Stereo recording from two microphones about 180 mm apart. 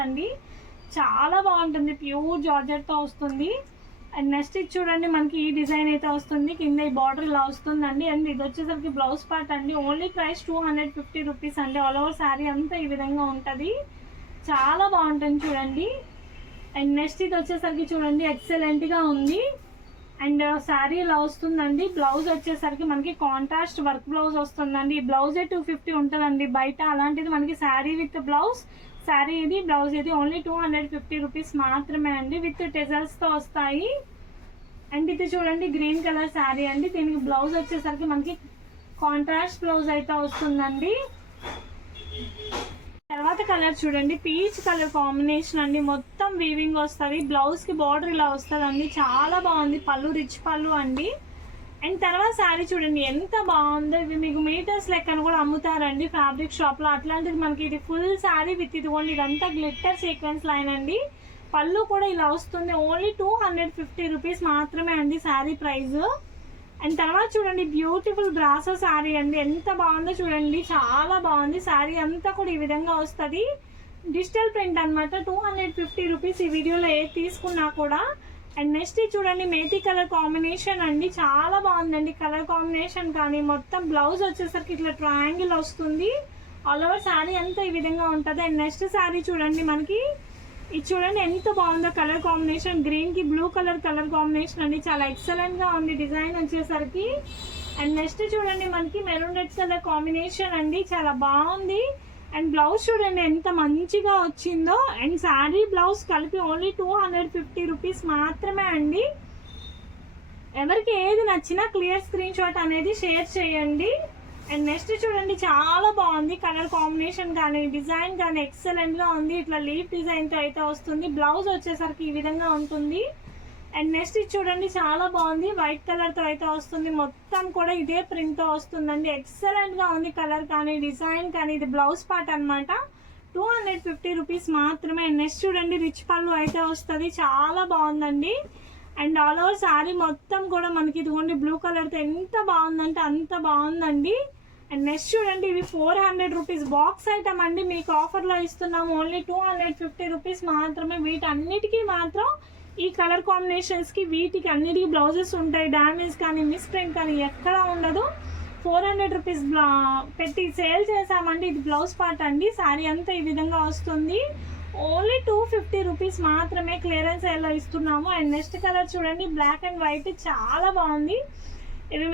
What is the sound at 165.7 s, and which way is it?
A woman's voice, 45° right (ahead or behind).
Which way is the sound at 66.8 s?
45° right (ahead or behind).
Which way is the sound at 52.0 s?
45° right (ahead or behind).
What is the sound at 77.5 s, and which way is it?
A woman's voice, 45° right (ahead or behind).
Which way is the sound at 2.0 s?
50° right (ahead or behind).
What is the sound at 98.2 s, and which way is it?
A woman's voice, 45° right (ahead or behind).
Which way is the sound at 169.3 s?
45° right (ahead or behind).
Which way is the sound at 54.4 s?
45° right (ahead or behind).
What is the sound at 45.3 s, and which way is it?
A woman's voice, 45° right (ahead or behind).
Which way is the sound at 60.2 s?
40° right (ahead or behind).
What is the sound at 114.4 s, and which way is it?
A woman's voice, 50° right (ahead or behind).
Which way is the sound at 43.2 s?
45° right (ahead or behind).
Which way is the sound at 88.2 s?
45° right (ahead or behind).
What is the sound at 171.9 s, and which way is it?
Speech, 45° right (ahead or behind).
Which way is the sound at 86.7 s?
50° right (ahead or behind).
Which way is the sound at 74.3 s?
45° right (ahead or behind).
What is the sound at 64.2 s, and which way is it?
A woman's voice, 45° right (ahead or behind).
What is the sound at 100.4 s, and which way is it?
A woman's voice, 45° right (ahead or behind).